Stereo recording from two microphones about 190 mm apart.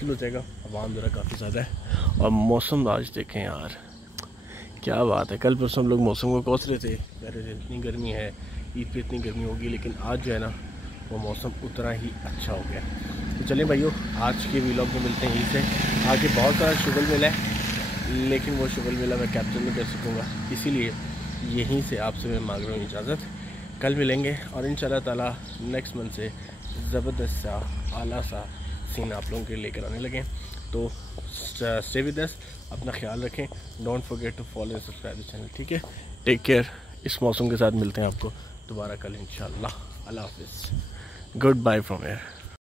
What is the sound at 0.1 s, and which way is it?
Speech, 15° left (ahead or behind).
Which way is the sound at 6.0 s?
Centre (ahead or behind).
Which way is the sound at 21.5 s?
10° left (ahead or behind).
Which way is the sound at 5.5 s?
30° right (ahead or behind).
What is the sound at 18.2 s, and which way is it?
Speech, 5° left (ahead or behind).